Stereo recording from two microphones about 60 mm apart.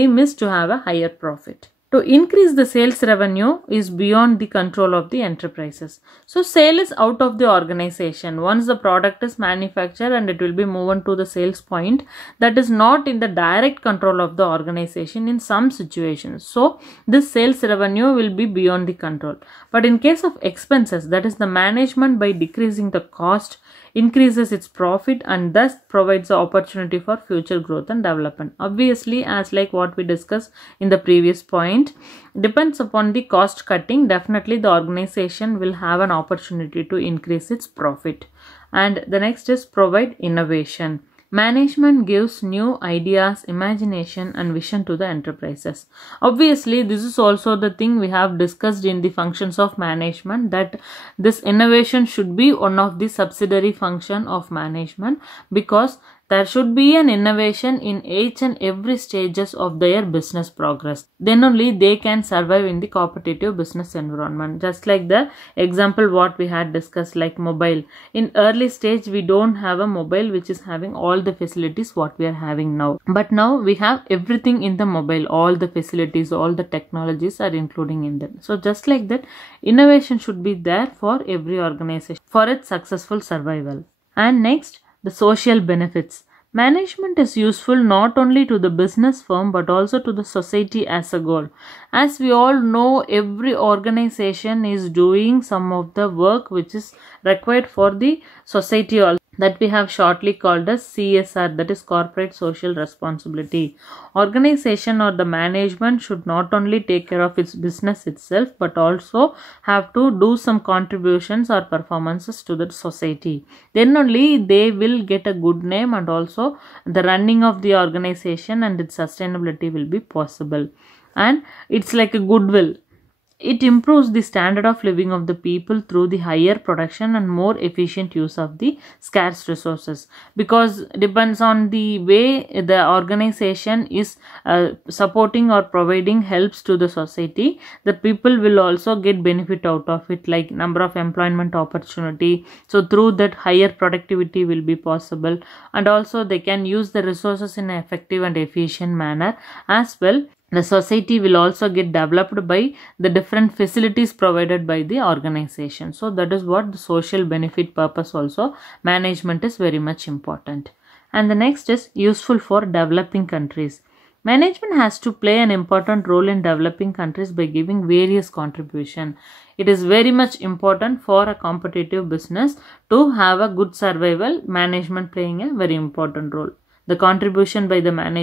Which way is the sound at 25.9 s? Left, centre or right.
Left.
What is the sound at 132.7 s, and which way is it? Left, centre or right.
Speech, left.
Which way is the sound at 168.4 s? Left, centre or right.
Left.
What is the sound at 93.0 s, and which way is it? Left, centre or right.
Speech, left.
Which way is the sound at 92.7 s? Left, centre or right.
Left.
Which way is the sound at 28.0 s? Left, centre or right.
Left.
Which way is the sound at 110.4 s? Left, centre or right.
Centre.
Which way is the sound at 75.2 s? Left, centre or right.
Left.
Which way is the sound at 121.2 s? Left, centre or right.
Left.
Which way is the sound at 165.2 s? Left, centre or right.
Centre.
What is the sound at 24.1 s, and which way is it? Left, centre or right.
Speech, left.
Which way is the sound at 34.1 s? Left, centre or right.
Left.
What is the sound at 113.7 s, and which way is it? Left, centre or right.
Speech, left.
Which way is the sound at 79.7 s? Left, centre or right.
Left.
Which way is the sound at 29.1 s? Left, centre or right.
Left.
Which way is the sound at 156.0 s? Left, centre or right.
Left.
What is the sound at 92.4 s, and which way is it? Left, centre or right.
Speech, left.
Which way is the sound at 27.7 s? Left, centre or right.
Left.